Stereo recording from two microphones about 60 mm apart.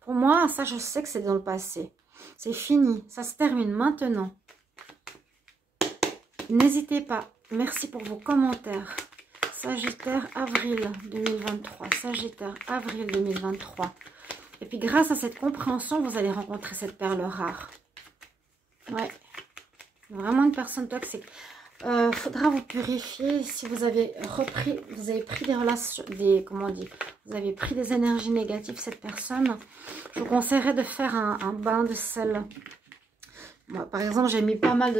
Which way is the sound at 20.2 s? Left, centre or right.
Right.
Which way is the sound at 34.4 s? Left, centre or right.
Centre.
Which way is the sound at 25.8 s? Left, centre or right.
Right.